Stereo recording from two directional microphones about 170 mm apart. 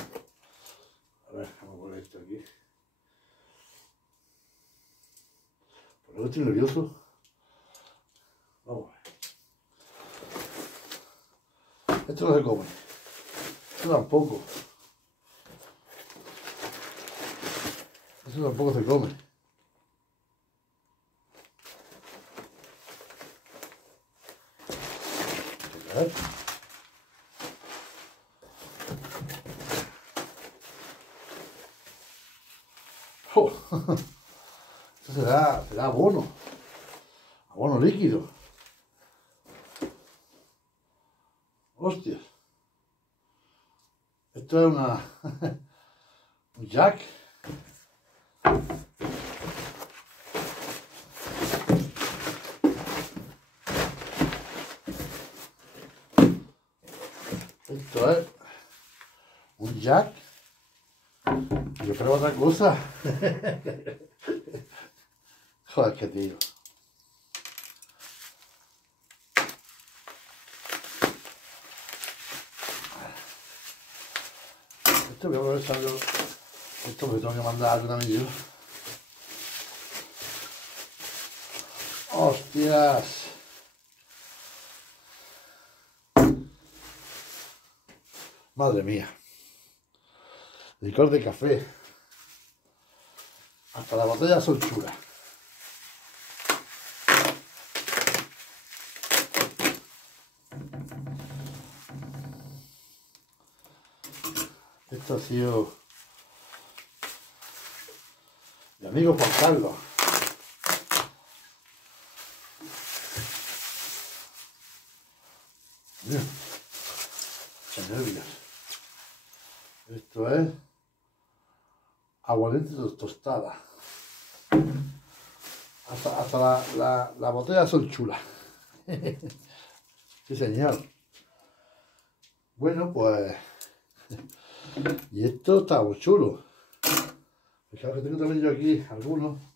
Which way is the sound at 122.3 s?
30° left (ahead or behind).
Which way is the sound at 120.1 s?
30° left (ahead or behind).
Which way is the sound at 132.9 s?
50° left (ahead or behind).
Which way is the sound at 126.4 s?
30° left (ahead or behind).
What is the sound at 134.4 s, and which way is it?
Speech, 35° left (ahead or behind).